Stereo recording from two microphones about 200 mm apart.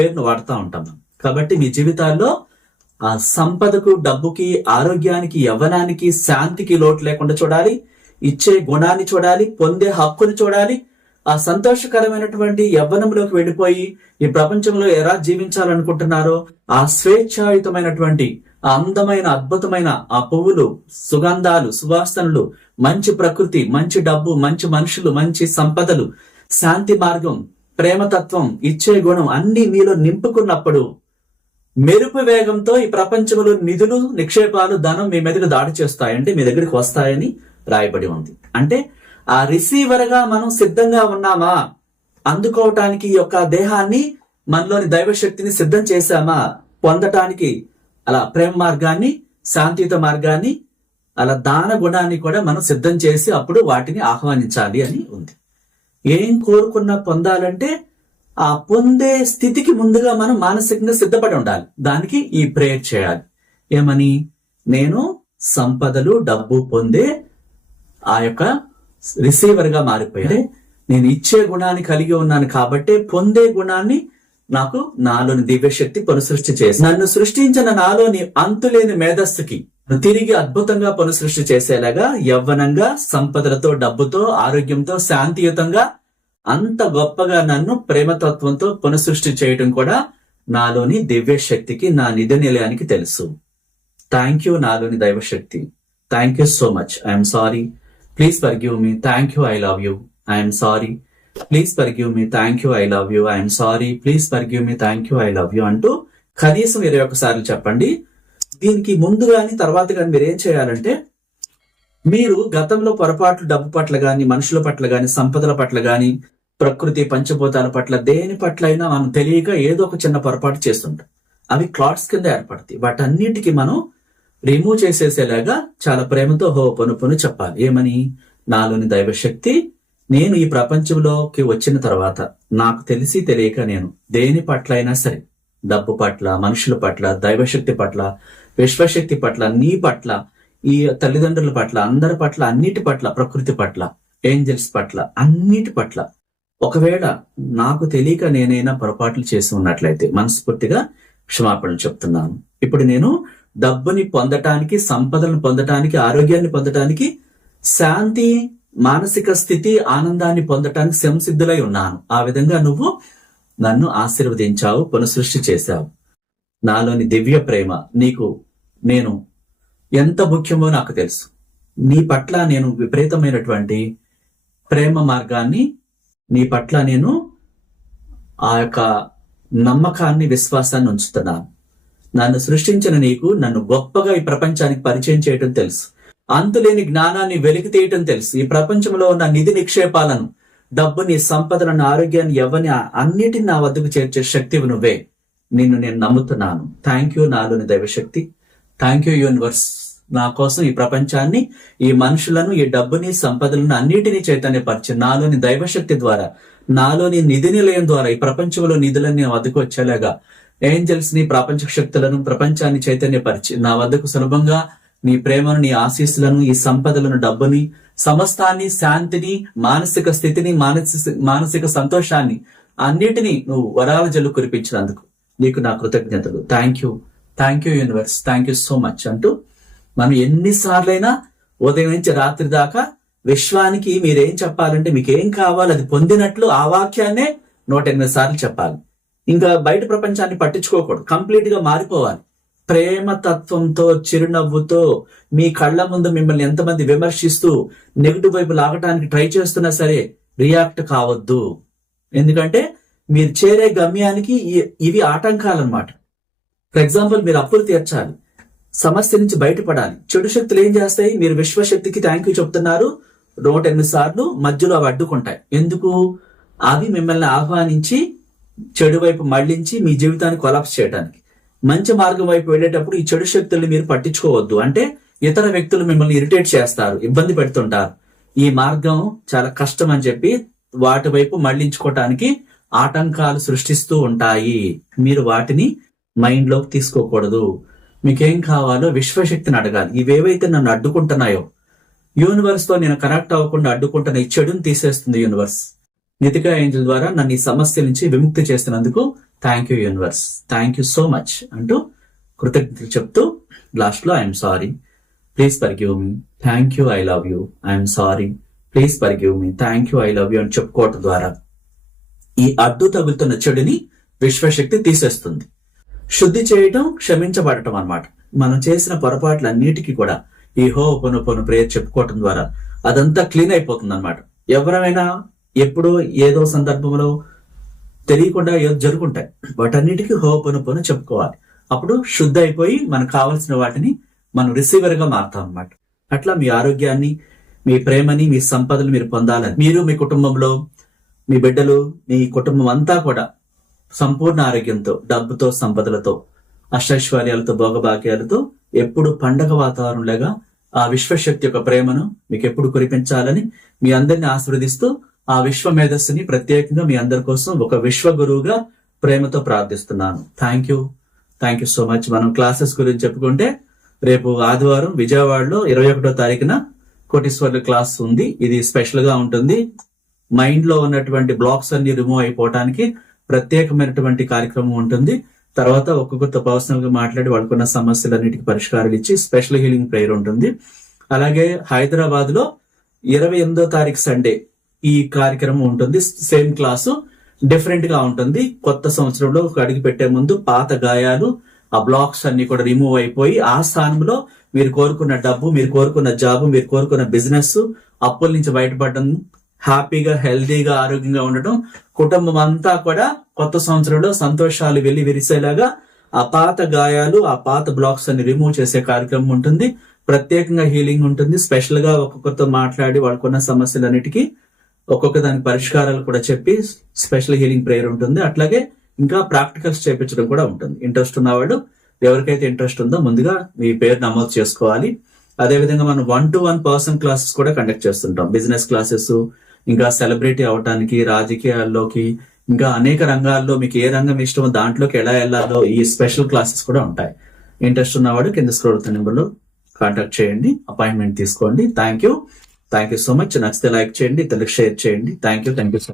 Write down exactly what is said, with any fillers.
పేరును వాడుతూ ఉంటాం. కాబట్టి మీ జీవితాల్లో ఆ సంపదకు, డబ్బుకి, ఆరోగ్యానికి, యవ్వనానికి, శాంతికి లోటు లేకుండా చూడాలి. ఇచ్చే గుణాన్ని చూడాలి, పొందే హక్కుని చూడాలి. ఆ సంతోషకరమైనటువంటి యవ్వనంలోకి వెళ్ళిపోయి ఈ ప్రపంచంలో ఎలా జీవించాలనుకుంటున్నారో ఆ స్వేచ్ఛాయుతమైనటువంటి ఆ అందమైన అద్భుతమైన ఆ పువ్వులు, సుగంధాలు, సువాసనలు, మంచి ప్రకృతి, మంచి డబ్బు, మంచి మనుషులు, మంచి సంపదలు, శాంతి మార్గం, ప్రేమతత్వం, ఇచ్చే గుణం అన్ని మీలో నింపుకున్నప్పుడు మెరుపు వేగంతో ఈ ప్రపంచంలో నిధులు, నిక్షేపాలు, ధనం మీ మీదకి దాడి చేస్తాయంటే మీ దగ్గరికి వస్తాయని రాయబడి ఉంది. అంటే ఆ రిసీవర్ గా మనం సిద్ధంగా ఉన్నామా? అందుకోవటానికి ఈ యొక్క దేహాన్ని, మనలోని దైవశక్తిని సిద్ధం చేశామా? పొందటానికి అలా ప్రేమ మార్గాన్ని, శాంతియుత మార్గాన్ని, అలా దాన గుణాన్ని కూడా మనం సిద్ధం చేసి అప్పుడు వాటిని ఆహ్వానించాలి అని ఉంది. ఏం కోరుకున్నా పొందాలంటే ఆ పొందే స్థితికి ముందుగా మనం మానసికంగా సిద్ధపడి ఉండాలి. దానికి ఈ ప్రేయర్ చేయాలి. ఏమని? నేను సంపదలు, డబ్బు పొందే ఆ యొక్క రిసీవర్ గా మారిపోయాడు. నేను ఇచ్చే గుణాన్ని కలిగి ఉన్నాను కాబట్టి పొందే గుణాన్ని నాకు నాలోని దివ్యశక్తి పునఃసృష్టి చేసి నన్ను సృష్టించిన నాలోని అంతులేని మేధస్సుకి తిరిగి అద్భుతంగా పునఃసృష్టి చేసేలాగా యవ్వనంగా, సంపదలతో, డబ్బుతో, ఆరోగ్యంతో, శాంతియుతంగా అంత గొప్పగా నన్ను ప్రేమతత్వంతో పునఃసృష్టి చేయడం కూడా నాలోని దివ్యశక్తికి, నా నిధి నిలయానికి తెలుసు. థ్యాంక్ యూ నాలోని దైవశక్తి. Thank you so much. I'm sorry. Please forgive me. Thank you. I love you. I'm sorry. Please forgive me. Thank you. I love you. I'm sorry. Please forgive me. Thank you. I love you అంటూ కనీసం ఇరవై ఒక్కసార్లు చెప్పండి. దీనికి ముందు గాని తర్వాత గాని మీరు ఏం చేయాలంటే, మీరు గతంలో పొరపాట్లు డబ్బు పట్ల గాని, మనుషుల పట్ల గాని, సంపదల పట్ల గాని, ప్రకృతి పంచభూతాల పట్ల, దేని పట్ల అయినా మనం తెలియక ఏదో ఒక చిన్న పొరపాటు చేస్తుంటాం. అవి క్లాట్స్ కింద ఏర్పడతాయి. వాటన్నిటికీ మనం రిమూవ్ చేసేసేలాగా చాలా ప్రేమతో హో పొను పొను చెప్పాలి. ఏమని? నాలోని దైవశక్తి, నేను ఈ ప్రపంచంలోకి వచ్చిన తర్వాత నాకు తెలిసి తెలియక నేను దేని పట్ల అయినా సరే, డబ్బు పట్ల, మనుషుల పట్ల, దైవశక్తి పట్ల, విశ్వశక్తి పట్ల, నీ పట్ల, ఈ తల్లిదండ్రుల పట్ల, అందరి పట్ల, అన్నిటి పట్ల, ప్రకృతి పట్ల, ఏంజల్స్ పట్ల, అన్నిటి పట్ల ఒకవేళ నాకు తెలియక నేనైనా పొరపాట్లు చేసి ఉన్నట్లయితే మనస్ఫూర్తిగా క్షమాపణలు చెప్తున్నాను. ఇప్పుడు నేను డబ్బుని పొందటానికి, సంపదలను పొందటానికి, ఆరోగ్యాన్ని పొందటానికి, శాంతి, మానసిక స్థితి, ఆనందాన్ని పొందటానికి సంసిద్ధులై ఉన్నాను. ఆ విధంగా నువ్వు నన్ను ఆశీర్వదించావు, పునఃసృష్టి చేశావు. నాలోని దివ్య ప్రేమ నీకు నేను ఎంత ముఖ్యమో నాకు తెలుసు. నీ పట్ల నేను విపరీతమైనటువంటి ప్రేమ మార్గాన్ని, నీ పట్ల నేను ఆ యొక్క నమ్మకాన్ని, విశ్వాసాన్ని ఉంచుతున్నాను. నన్ను సృష్టించిన నీకు నన్ను గొప్పగా ఈ ప్రపంచానికి పరిచయం చేయటం తెలుసు. అంతులేని జ్ఞానాన్ని వెలికి తీయటం తెలుసు. ఈ ప్రపంచంలో ఉన్న నిధి నిక్షేపాలను, డబ్బుని, సంపదలను, ఆరోగ్యాన్ని, యవ్వని అన్నిటిని నా వద్దకు చేర్చే శక్తివి నువ్వే. నిన్ను నేను నమ్ముతున్నాను. థ్యాంక్ యూ నాలోని దైవశక్తి. Thank you universe. నా కోసం ఈ ప్రపంచాన్ని, ఈ మనుషులను, ఈ డబ్బుని, సంపదలను అన్నిటినీ చైతన్యపరిచి నాలోని దైవశక్తి ద్వారా, నాలోని నిధి నిలయం ద్వారా ఈ ప్రపంచంలో నిధులన్నీ వద్దకు వచ్చేలాగా ఏంజల్స్ ని, ప్రపంచ శక్తులను, ప్రపంచాన్ని చైతన్యపరిచి నా వద్దకు సులభంగా నీ ప్రేమను, నీ ఆశీస్సులను, ఈ సంపదలను, డబ్బుని, సమస్తాన్ని, శాంతిని, మానసిక స్థితిని, మానసిక మానసిక సంతోషాన్ని అన్నిటినీ నువ్వు వరాల జల్లు కురిపించినందుకు నీకు నా కృతజ్ఞతలు. Thank you. Thank you universe. Thank you so much అంటూ మనం ఎన్నిసార్లైనా ఉదయం నుంచి రాత్రి దాకా విశ్వానికి మీరేం చెప్పాలంటే మీకేం కావాలి అది పొందినట్లు ఆ వాక్యాన్నే నూట ఎనిమిది సార్లు చెప్పాలి. ఇంకా బయట ప్రపంచాన్ని పట్టించుకోకూడదు, కంప్లీట్ గా మారిపోవాలి. ప్రేమ తత్వంతో, చిరునవ్వుతో, మీ కళ్ళ ముందు మిమ్మల్ని ఎంతమంది విమర్శిస్తూ నెగిటివ్ వైపు లాగటానికి ట్రై చేస్తున్నా సరే రియాక్ట్ కావద్దు. ఎందుకంటే మీరు చేరే గమ్యానికి ఇవి ఆటంకాలు అన్నమాట. ఫర్ ఎగ్జాంపుల్, మీరు అప్పులు తీర్చాలి, సమస్య నుంచి బయటపడాలి. చెడు శక్తులు ఏం చేస్తాయి? మీరు విశ్వశక్తికి థ్యాంక్ యూ చెప్తున్నారు నూట ఎనిమిది సార్లు, మధ్యలో అవి అడ్డుకుంటాయి. ఎందుకు? అవి మిమ్మల్ని ఆహ్వానించి చెడు వైపు మళ్లించి మీ జీవితాన్ని కొలాప్స్ చేయడానికి. మంచి మార్గం వైపు వెళ్ళేటప్పుడు ఈ చెడు శక్తుల్ని మీరు పట్టించుకోవద్దు. అంటే ఇతర వ్యక్తులు మిమ్మల్ని ఇరిటేట్ చేస్తారు, ఇబ్బంది పెడుతుంటారు. ఈ మార్గం చాలా కష్టం అని చెప్పి వాటి వైపు మళ్లించుకోవటానికి ఆటంకాలు సృష్టిస్తూ ఉంటాయి. మీరు వాటిని మైండ్ లోకి తీసుకోకూడదు. మీకేం కావాలో విశ్వశక్తిని అడగాలి. ఇవేవైతే నన్ను అడ్డుకుంటున్నాయో, యూనివర్స్ తో నేను కనెక్ట్ అవ్వకుండా అడ్డుకుంటున్న ఈ చెడుని తీసేస్తుంది యూనివర్స్. నితికా ఏంజల్ ద్వారా నన్ను ఈ సమస్య నుంచి విముక్తి చేస్తున్నందుకు thank you universe, thank you so much అంటూ కృతజ్ఞతలు చెప్తూ లాస్ట్ లో I'm sorry, please forgive me, thank you, I love you, I'm sorry, please forgive me, thank you, I love you అని చెప్పుకోవటం ద్వారా ఈ అడ్డు తగులుతున్న చెడుని విశ్వశక్తి తీసేస్తుంది. శుద్ధి చేయటం, క్షమించబడటం అన్నమాట. మనం చేసిన పొరపాట్లన్నిటికీ కూడా ఈ హోపోనోపోనో ప్రేయర్ చెప్పుకోవటం ద్వారా అదంతా క్లీన్ అయిపోతుంది అనమాట. ఎవరైనా ఎప్పుడో ఏదో సందర్భంలో తెలియకుండా ఏదో జరుగుంటాయి, వాటన్నిటికీ హోపోనోపోనో చెప్పుకోవాలి. అప్పుడు శుద్ధి అయిపోయి మనకు కావాల్సిన వాటిని మనం రిసీవర్ గా మారుతాం అన్నమాట. అట్లా మీ ఆరోగ్యాన్ని, మీ ప్రేమని, మీ సంపదలు మీరు పొందాలని, మీరు మీ కుటుంబంలో, మీ బిడ్డలు, మీ కుటుంబం అంతా కూడా సంపూర్ణ ఆరోగ్యంతో, డబ్బుతో, సంపదలతో, అష్టైశ్వర్యాలతో, భోగభాగ్యాలతో ఎప్పుడు పండగ వాతావరణంలాగా ఆ విశ్వశక్తి యొక్క ప్రేమను మీకు ఎప్పుడు కురిపించాలని మీ అందరిని ఆశీర్వదిస్తూ ఆ విశ్వ మేధస్సుని ప్రత్యేకంగా మీ అందరి కోసం ఒక విశ్వ గురువుగా ప్రేమతో ప్రార్థిస్తున్నాను. Thank you, thank you so much. మనం క్లాసెస్ గురించి చెప్పుకుంటే రేపు ఆదివారం విజయవాడలో ఇరవై ఒకటో తారీఖున కోటీశ్వర్ల క్లాస్ ఉంది. ఇది స్పెషల్ గా ఉంటుంది. మైండ్ లో ఉన్నటువంటి బ్లాక్స్ అన్ని రిమూవ్ అయిపోవడానికి ప్రత్యేకమైనటువంటి కార్యక్రమం ఉంటుంది. తర్వాత ఒక్కొక్కరితో పర్సనల్ గా మాట్లాడి వాళ్ళకున్న సమస్యలన్నిటికీ పరిష్కారాలు ఇచ్చి స్పెషల్ హీలింగ్ ప్రేయర్ ఉంటుంది. అలాగే హైదరాబాద్ లో ఇరవై ఎనిమిదో తారీఖు సండే ఈ కార్యక్రమం ఉంటుంది. సేమ్ క్లాసు డిఫరెంట్ గా ఉంటుంది. కొత్త సంవత్సరంలో ఒక అడుగు పెట్టే ముందు పాత గాయాలు, ఆ బ్లాక్స్ అన్ని కూడా రిమూవ్ అయిపోయి ఆ స్థానంలో మీరు కోరుకున్న డబ్బు, మీరు కోరుకున్న జాబ్, మీరు కోరుకున్న బిజినెస్, అప్పుల నుంచి బయటపడడం, హ్యాపీగా, హెల్దీగా, ఆరోగ్యంగా ఉండటం, కుటుంబం అంతా కూడా కొత్త సంవత్సరంలో సంతోషాలు వెళ్లి విరిసేలాగా ఆ పాత గాయాలు, ఆ పాత బ్లాక్స్ అన్ని రిమూవ్ చేసే కార్యక్రమం ఉంటుంది. ప్రత్యేకంగా హీలింగ్ ఉంటుంది. స్పెషల్ గా ఒక్కొక్కరితో మాట్లాడి వాళ్ళకున్న సమస్యలన్నిటికీ ఒక్కొక్క దానికి పరిష్కారాలు కూడా చెప్పి స్పెషల్ హీలింగ్ ప్రేయర్ ఉంటుంది. అట్లాగే ఇంకా ప్రాక్టికల్స్ చేయించడం కూడా ఉంటుంది. ఇంట్రెస్ట్ ఉన్నవాళ్ళు, ఎవరికైతే ఇంట్రెస్ట్ ఉందో ముందుగా మీ పేరు నమోదు చేసుకోవాలి. అదేవిధంగా మనం one to one person classes కూడా కండక్ట్ చేస్తుంటాం. బిజినెస్ క్లాసెస్, ఇంకా సెలబ్రిటీ అవటానికి, రాజకీయాల్లోకి, ఇంకా అనేక రంగాల్లో మీకు ఏ రంగం ఇష్టమో దాంట్లోకి ఎలా వెళ్లాలో ఈ స్పెషల్ క్లాసెస్ కూడా ఉంటాయి. ఇంట్రెస్ట్ ఉన్నవాడు కింద స్క్రోల్ అవుతున్న నెంబర్లో కాంటాక్ట్ చేయండి, అపాయింట్మెంట్ తీసుకోండి. Thank you, thank you so much. నచ్చితే లైక్ చేయండి, ఇతరులకు షేర్ చేయండి. Thank you, thank you so much.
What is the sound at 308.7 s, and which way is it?
Speech, 5° left (ahead or behind).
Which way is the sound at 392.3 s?
5° left (ahead or behind).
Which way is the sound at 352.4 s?
Centre (ahead or behind).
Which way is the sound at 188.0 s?
5° left (ahead or behind).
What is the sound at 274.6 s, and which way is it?
Speech, 5° left (ahead or behind).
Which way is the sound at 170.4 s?
5° left (ahead or behind).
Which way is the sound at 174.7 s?
5° left (ahead or behind).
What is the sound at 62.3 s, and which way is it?
Speech, centre (ahead or behind).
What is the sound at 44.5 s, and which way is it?
Speech, centre (ahead or behind).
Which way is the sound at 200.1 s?
5° left (ahead or behind).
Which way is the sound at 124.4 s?
5° left (ahead or behind).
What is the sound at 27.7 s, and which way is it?
Speech, 5° left (ahead or behind).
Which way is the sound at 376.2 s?
Centre (ahead or behind).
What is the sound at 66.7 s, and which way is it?
Speech, centre (ahead or behind).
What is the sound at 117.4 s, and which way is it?
Speech, 5° left (ahead or behind).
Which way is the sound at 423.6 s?
Centre (ahead or behind).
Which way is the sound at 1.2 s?
5° left (ahead or behind).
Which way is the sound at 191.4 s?
5° left (ahead or behind).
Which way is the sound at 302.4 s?
5° left (ahead or behind).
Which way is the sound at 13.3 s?
Centre (ahead or behind).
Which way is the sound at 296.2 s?
Centre (ahead or behind).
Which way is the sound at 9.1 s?
15° left (ahead or behind).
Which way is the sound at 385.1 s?
5° left (ahead or behind).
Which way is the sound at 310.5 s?
15° left (ahead or behind).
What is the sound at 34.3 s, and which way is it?
Speech, 5° left (ahead or behind).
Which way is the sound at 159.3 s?
5° left (ahead or behind).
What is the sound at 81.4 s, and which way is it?
Speech, 5° left (ahead or behind).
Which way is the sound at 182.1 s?
Centre (ahead or behind).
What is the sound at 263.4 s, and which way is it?
Speech, centre (ahead or behind).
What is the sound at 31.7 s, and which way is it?
Speech, 5° left (ahead or behind).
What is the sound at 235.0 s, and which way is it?
Speech, 5° left (ahead or behind).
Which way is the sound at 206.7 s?
5° left (ahead or behind).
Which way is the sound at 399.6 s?
Centre (ahead or behind).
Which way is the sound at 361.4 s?
5° left (ahead or behind).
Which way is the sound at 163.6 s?
Centre (ahead or behind).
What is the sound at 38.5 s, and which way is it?
Speech, 5° left (ahead or behind).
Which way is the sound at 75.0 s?
5° left (ahead or behind).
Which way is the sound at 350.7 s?
Centre (ahead or behind).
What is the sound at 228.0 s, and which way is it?
Speech, 5° left (ahead or behind).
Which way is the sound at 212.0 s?
Centre (ahead or behind).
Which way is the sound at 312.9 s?
5° left (ahead or behind).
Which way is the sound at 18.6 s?
5° left (ahead or behind).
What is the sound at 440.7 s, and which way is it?
Speech, centre (ahead or behind).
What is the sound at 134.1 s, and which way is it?
Speech, 5° left (ahead or behind).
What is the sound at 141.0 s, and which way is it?
Speech, 5° left (ahead or behind).